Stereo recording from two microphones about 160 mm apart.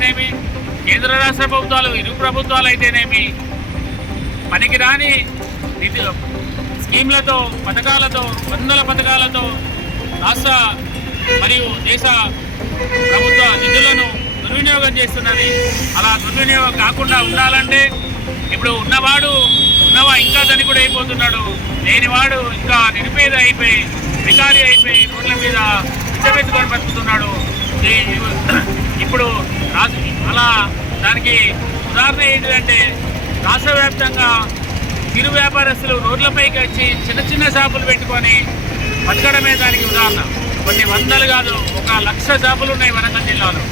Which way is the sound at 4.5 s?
10° right (ahead or behind).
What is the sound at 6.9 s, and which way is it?
A man's voice, 20° right (ahead or behind).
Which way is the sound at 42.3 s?
15° left (ahead or behind).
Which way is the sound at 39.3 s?
10° left (ahead or behind).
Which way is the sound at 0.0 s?
10° left (ahead or behind).